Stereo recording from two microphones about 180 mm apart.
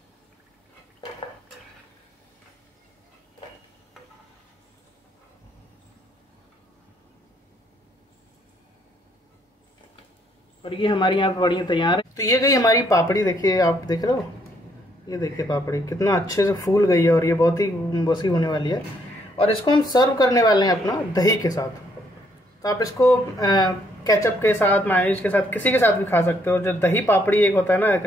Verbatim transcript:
और ये हमारी यहाँ पे बढ़िया तैयार है। तो ये गई हमारी पापड़ी, देखिए आप देख रहे हो, ये देखिए पापड़ी कितना अच्छे से फूल गई है और ये बहुत ही बसी होने वाली है। और इसको हम सर्व करने वाले हैं अपना दही के साथ। तो आप इसको केचप के साथ, मायोनीज के साथ, किसी के साथ भी खा सकते हो। जो दही पापड़ी एक होता है ना,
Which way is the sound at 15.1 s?
20° left (ahead or behind).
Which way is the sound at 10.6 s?
30° left (ahead or behind).